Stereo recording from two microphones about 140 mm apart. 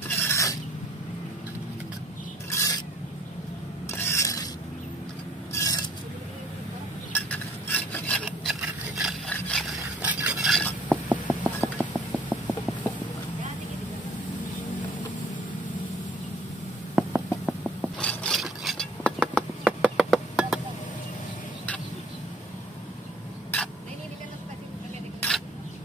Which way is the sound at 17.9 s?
5° left (ahead or behind).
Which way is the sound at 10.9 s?
10° right (ahead or behind).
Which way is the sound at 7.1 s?
15° left (ahead or behind).